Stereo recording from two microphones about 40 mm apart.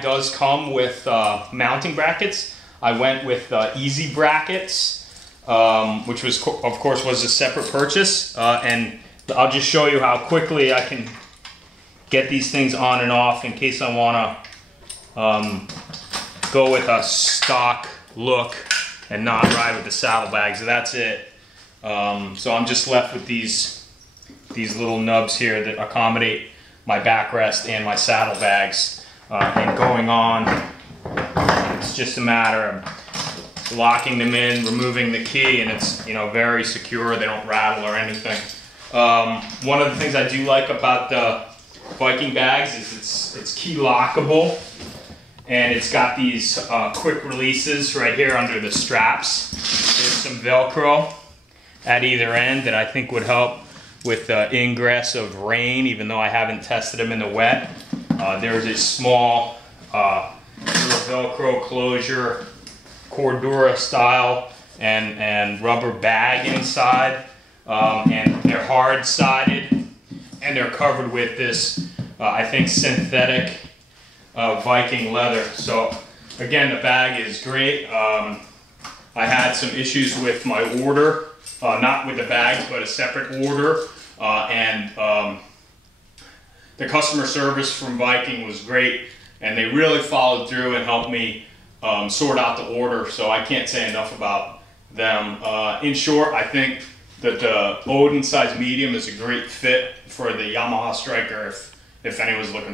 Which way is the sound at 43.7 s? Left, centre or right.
Centre.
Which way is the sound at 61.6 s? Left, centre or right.
Centre.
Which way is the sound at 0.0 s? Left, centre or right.
Centre.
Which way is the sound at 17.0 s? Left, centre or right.
Centre.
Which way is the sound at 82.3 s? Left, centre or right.
Centre.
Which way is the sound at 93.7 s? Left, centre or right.
Centre.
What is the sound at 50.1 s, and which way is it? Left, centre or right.
Speech, centre.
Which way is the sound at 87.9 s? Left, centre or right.
Centre.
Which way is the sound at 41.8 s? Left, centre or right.
Centre.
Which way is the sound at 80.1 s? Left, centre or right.
Centre.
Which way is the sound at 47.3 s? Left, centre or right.
Centre.